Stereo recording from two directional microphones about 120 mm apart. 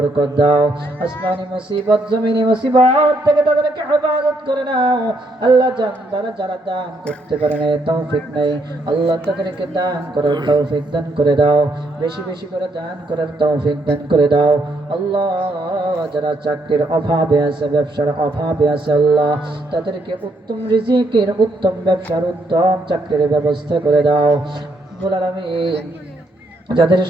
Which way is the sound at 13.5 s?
40° right (ahead or behind).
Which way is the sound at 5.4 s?
40° right (ahead or behind).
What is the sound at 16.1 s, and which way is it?
Music, 40° right (ahead or behind).